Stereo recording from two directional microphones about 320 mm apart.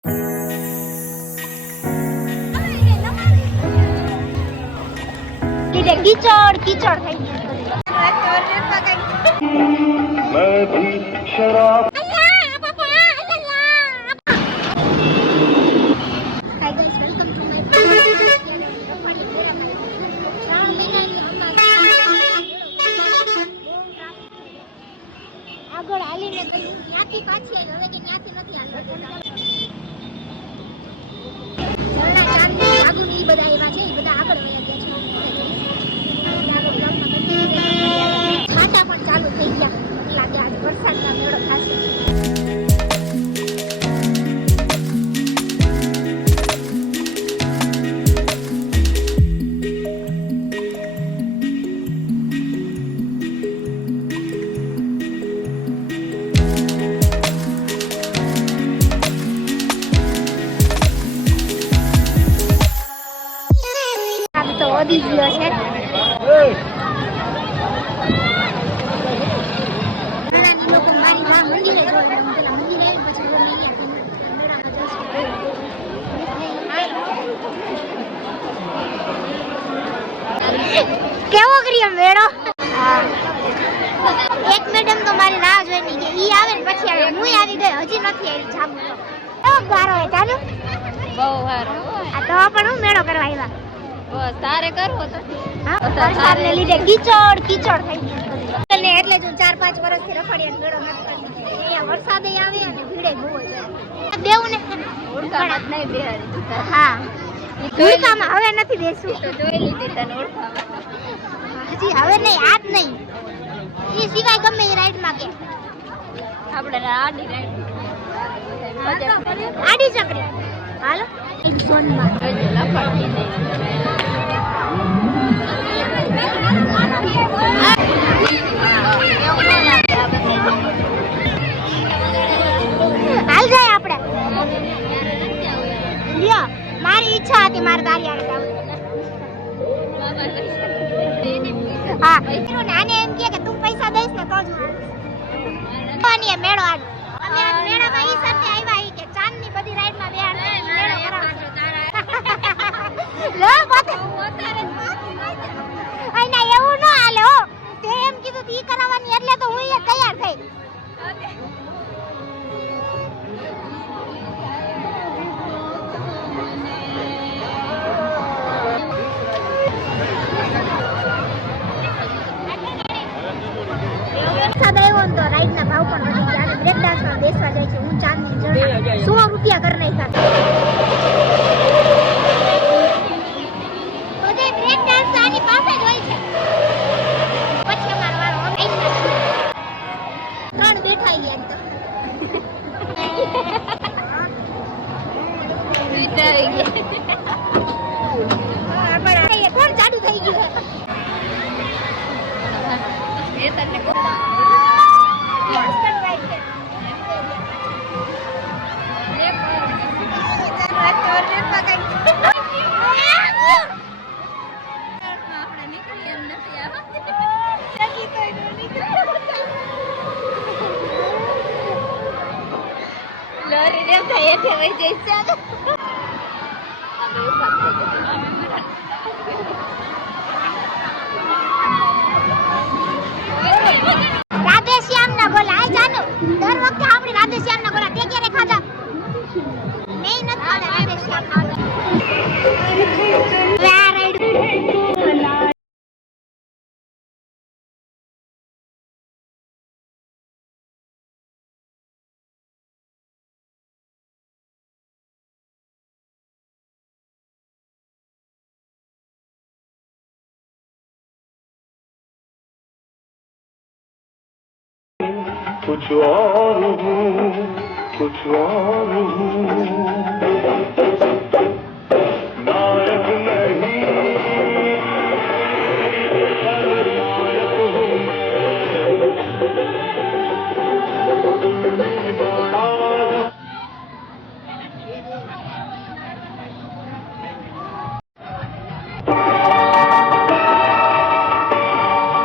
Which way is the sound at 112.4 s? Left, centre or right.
Centre.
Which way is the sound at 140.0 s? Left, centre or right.
Left.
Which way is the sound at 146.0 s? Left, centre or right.
Centre.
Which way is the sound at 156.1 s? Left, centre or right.
Centre.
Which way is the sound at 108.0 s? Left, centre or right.
Centre.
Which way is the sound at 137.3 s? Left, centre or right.
Centre.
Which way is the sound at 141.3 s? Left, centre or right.
Centre.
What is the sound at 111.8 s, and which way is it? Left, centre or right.
Speech, centre.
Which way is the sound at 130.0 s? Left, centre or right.
Centre.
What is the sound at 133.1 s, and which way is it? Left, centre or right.
Hubbub, centre.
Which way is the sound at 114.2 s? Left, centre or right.
Centre.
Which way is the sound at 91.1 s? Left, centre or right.
Centre.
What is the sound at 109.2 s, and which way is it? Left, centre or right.
Speech, left.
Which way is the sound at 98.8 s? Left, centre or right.
Centre.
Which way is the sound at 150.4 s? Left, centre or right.
Left.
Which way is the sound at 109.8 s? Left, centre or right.
Centre.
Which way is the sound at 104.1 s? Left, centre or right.
Centre.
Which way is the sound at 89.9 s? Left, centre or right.
Centre.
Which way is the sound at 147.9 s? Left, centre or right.
Left.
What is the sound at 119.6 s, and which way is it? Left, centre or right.
Speech, centre.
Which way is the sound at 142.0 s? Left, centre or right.
Centre.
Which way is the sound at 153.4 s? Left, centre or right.
Centre.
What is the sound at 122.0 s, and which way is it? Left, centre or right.
Chatter, centre.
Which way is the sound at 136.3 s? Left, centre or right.
Centre.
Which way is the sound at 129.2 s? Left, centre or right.
Centre.